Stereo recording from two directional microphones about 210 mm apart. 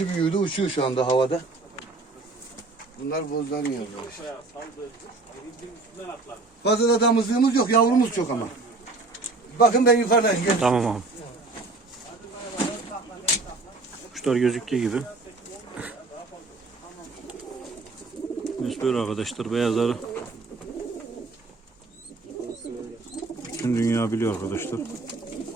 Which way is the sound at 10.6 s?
Centre (ahead or behind).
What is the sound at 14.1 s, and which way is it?
Speech, centre (ahead or behind).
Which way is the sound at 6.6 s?
50° left (ahead or behind).